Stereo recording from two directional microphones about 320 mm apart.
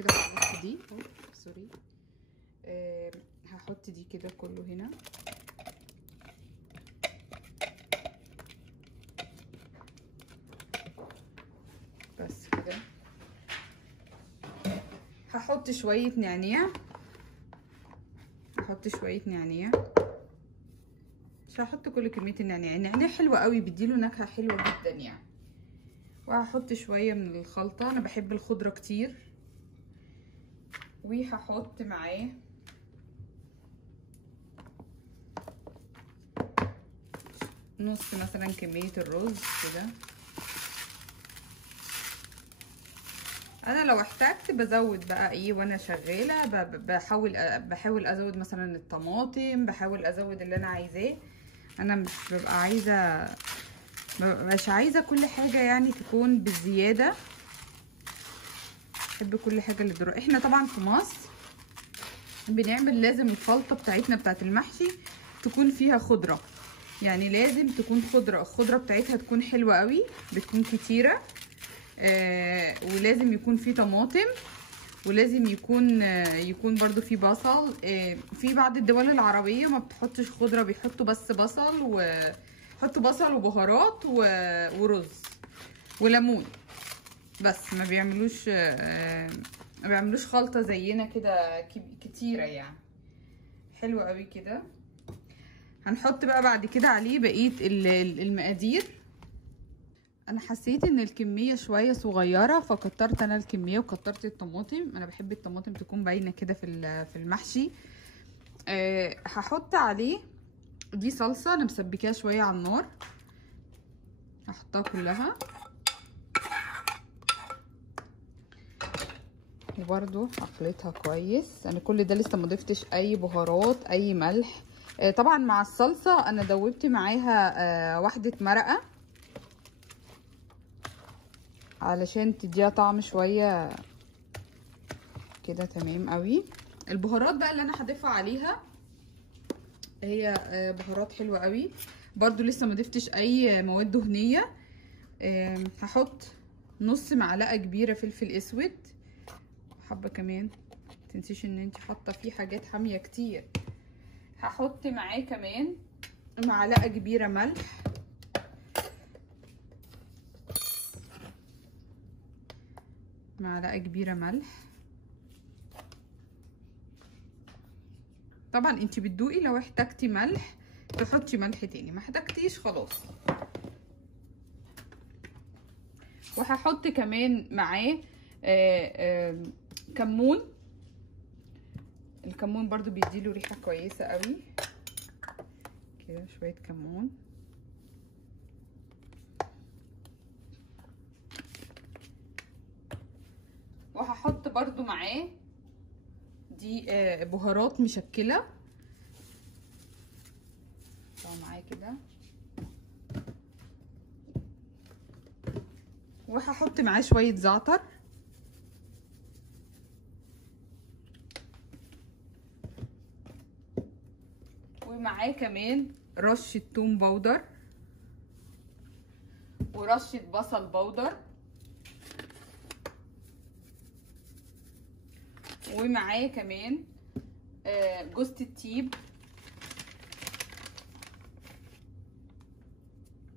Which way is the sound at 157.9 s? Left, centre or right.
Centre.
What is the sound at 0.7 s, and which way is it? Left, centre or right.
Dishes, centre.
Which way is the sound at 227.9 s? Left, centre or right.
Centre.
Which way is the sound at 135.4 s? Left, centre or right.
Centre.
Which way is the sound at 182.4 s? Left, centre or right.
Right.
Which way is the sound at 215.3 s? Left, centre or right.
Right.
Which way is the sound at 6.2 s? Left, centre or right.
Centre.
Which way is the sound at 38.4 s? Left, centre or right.
Centre.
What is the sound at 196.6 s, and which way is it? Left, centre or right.
Speech, right.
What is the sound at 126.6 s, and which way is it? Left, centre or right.
Speech, centre.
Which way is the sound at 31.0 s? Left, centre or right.
Right.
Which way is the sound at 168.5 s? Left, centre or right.
Right.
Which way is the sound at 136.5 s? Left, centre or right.
Centre.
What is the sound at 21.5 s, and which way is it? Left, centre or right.
Speech, right.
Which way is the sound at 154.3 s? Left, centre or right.
Right.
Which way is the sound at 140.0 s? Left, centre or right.
Centre.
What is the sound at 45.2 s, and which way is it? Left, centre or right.
Speech, right.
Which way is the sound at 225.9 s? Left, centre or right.
Right.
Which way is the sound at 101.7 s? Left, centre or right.
Left.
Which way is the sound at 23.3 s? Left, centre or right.
Right.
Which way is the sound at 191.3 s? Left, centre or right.
Centre.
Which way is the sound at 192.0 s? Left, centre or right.
Centre.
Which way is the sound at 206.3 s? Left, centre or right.
Right.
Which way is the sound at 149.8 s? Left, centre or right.
Right.